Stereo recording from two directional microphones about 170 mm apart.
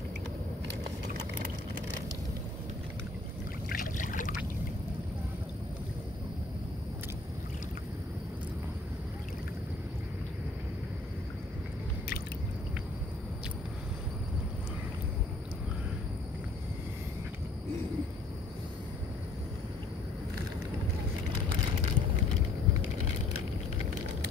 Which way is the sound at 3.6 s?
55° left (ahead or behind).